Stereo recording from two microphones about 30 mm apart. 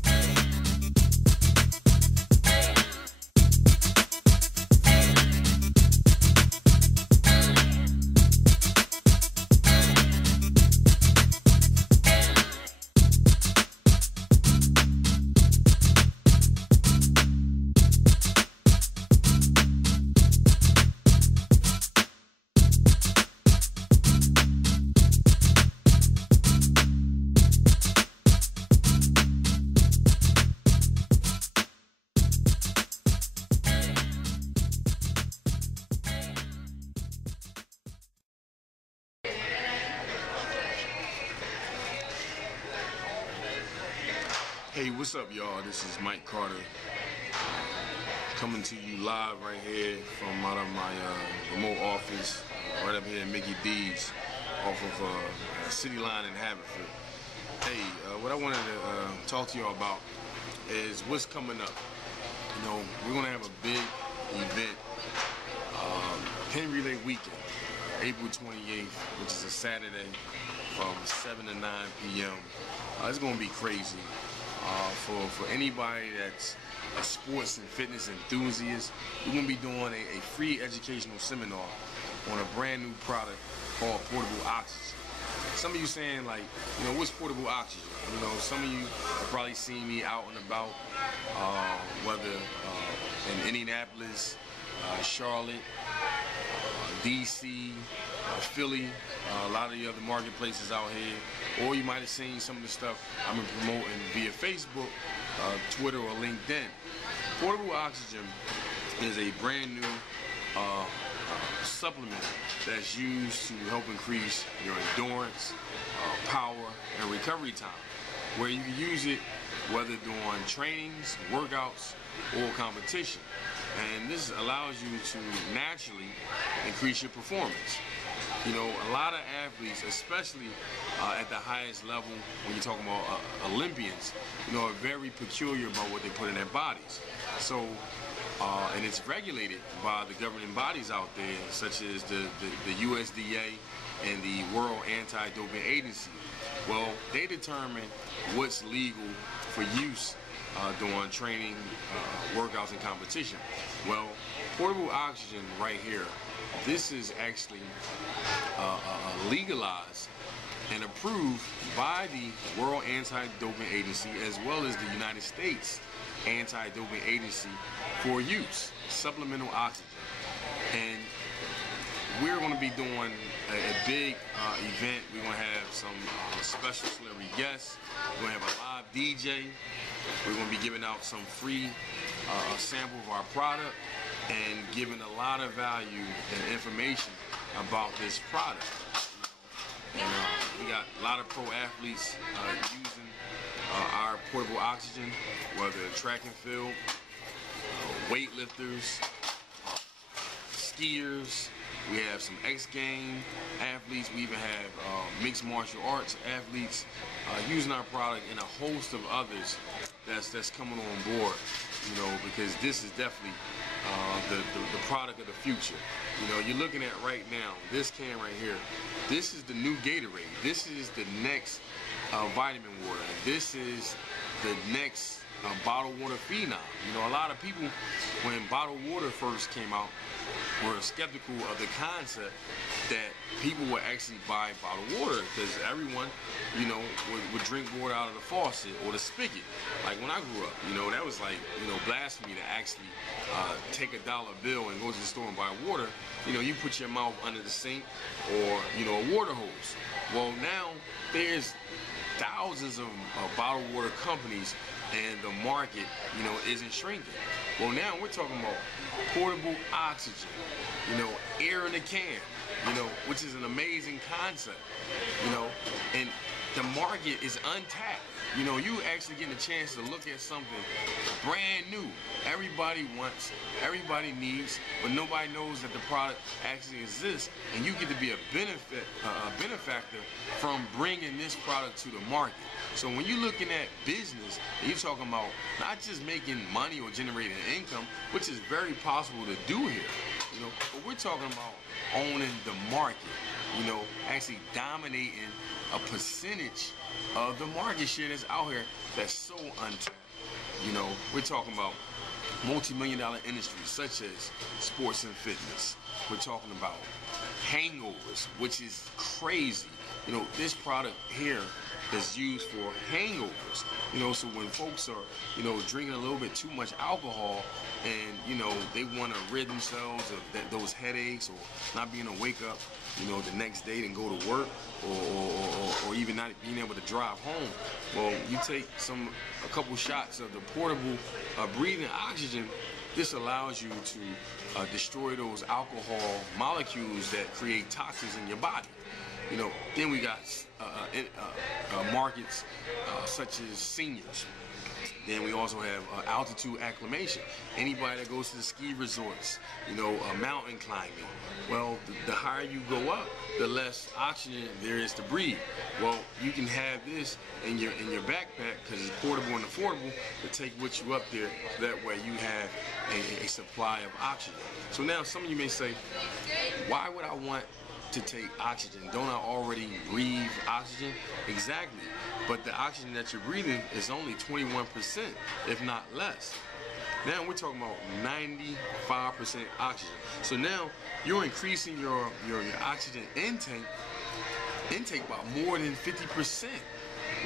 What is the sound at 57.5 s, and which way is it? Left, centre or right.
Speech, centre.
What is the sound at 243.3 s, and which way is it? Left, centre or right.
Speech, centre.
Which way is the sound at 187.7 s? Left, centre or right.
Centre.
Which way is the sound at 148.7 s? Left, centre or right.
Centre.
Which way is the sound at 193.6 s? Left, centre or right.
Centre.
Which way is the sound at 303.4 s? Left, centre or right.
Centre.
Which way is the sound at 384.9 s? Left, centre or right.
Centre.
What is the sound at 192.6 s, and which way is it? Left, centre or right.
Speech, left.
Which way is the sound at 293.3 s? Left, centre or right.
Centre.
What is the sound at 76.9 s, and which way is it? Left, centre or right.
Speech, centre.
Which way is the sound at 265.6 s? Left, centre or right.
Left.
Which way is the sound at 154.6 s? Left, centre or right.
Centre.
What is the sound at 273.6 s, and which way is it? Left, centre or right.
A man's voice, centre.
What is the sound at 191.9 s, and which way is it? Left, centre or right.
Speech, centre.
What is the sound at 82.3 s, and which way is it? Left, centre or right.
Speech, centre.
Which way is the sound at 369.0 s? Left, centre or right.
Centre.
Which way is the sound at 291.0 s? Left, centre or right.
Centre.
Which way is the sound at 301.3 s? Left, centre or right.
Centre.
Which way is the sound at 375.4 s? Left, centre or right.
Centre.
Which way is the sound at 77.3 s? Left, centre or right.
Centre.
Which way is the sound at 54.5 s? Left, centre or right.
Centre.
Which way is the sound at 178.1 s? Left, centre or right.
Centre.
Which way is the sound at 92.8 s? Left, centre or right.
Centre.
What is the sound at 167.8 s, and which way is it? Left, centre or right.
Speech, centre.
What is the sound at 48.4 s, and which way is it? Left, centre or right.
Speech, centre.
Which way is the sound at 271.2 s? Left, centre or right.
Centre.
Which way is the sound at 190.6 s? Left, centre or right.
Centre.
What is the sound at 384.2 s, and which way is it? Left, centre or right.
Music, centre.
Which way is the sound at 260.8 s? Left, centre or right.
Centre.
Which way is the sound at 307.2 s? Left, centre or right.
Centre.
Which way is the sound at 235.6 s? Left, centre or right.
Centre.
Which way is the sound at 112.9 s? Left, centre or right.
Centre.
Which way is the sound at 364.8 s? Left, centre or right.
Centre.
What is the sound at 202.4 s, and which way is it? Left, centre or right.
Speech, centre.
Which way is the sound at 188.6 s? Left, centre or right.
Left.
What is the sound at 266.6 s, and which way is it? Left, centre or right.
Speech, centre.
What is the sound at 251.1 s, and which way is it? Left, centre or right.
Speech, centre.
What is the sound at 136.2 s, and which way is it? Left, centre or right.
A man's voice, centre.